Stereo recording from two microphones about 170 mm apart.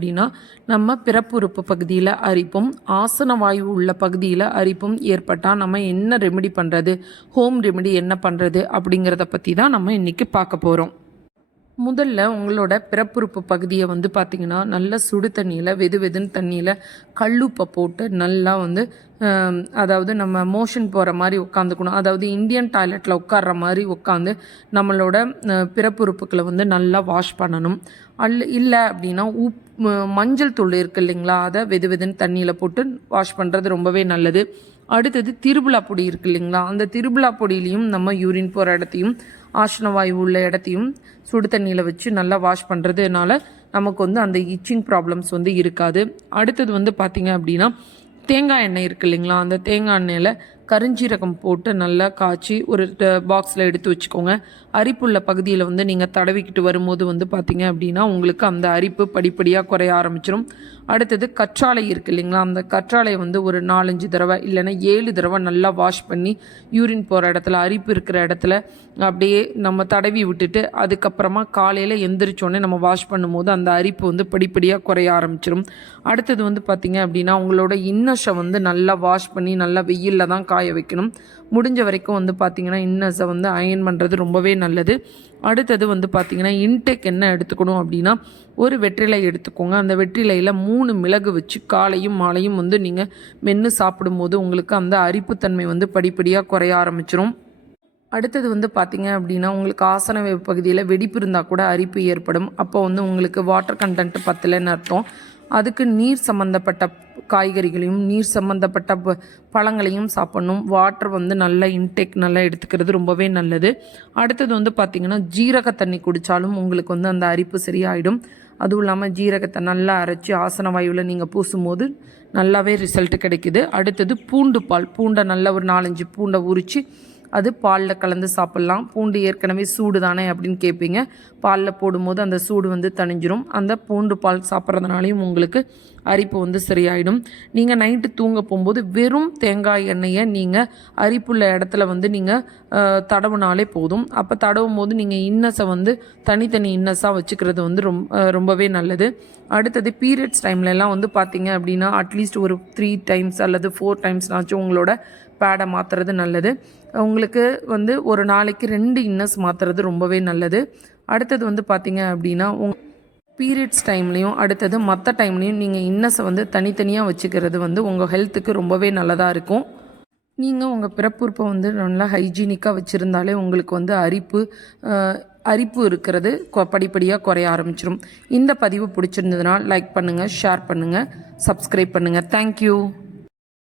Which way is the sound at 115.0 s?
25° right (ahead or behind).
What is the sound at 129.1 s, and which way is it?
Speech, 20° right (ahead or behind).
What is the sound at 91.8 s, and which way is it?
Speech, 35° right (ahead or behind).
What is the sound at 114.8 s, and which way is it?
Speech, 40° right (ahead or behind).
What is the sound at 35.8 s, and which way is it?
A woman's voice, 20° right (ahead or behind).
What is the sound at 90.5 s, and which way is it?
A woman's voice, 10° right (ahead or behind).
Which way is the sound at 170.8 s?
25° right (ahead or behind).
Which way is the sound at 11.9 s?
25° right (ahead or behind).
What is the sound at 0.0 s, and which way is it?
A woman's voice, 30° right (ahead or behind).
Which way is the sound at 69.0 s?
35° right (ahead or behind).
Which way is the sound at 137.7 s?
30° right (ahead or behind).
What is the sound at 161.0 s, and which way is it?
Speech, 20° right (ahead or behind).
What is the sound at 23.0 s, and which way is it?
Speech, 25° right (ahead or behind).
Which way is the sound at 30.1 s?
20° right (ahead or behind).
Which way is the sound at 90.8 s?
25° right (ahead or behind).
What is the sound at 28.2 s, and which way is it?
Speech, 20° right (ahead or behind).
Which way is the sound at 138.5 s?
20° right (ahead or behind).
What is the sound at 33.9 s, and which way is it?
Speech, 40° right (ahead or behind).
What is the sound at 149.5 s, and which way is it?
A woman's voice, 20° right (ahead or behind).